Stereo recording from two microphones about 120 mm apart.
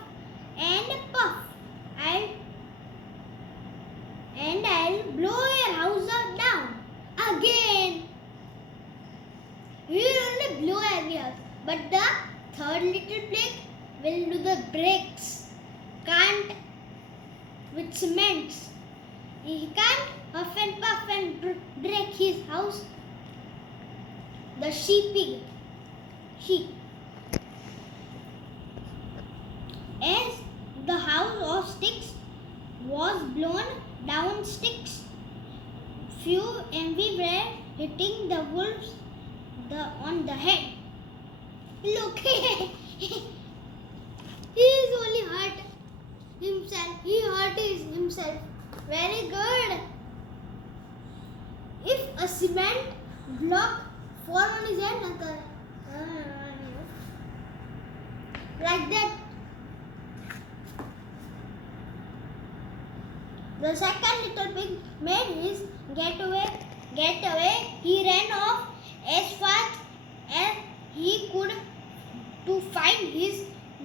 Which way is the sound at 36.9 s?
25° right (ahead or behind).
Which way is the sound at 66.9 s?
35° right (ahead or behind).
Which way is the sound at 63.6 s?
35° right (ahead or behind).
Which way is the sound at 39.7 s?
25° right (ahead or behind).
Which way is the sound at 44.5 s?
40° right (ahead or behind).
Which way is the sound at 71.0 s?
35° right (ahead or behind).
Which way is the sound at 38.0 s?
25° right (ahead or behind).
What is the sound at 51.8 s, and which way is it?
A woman's voice, 30° right (ahead or behind).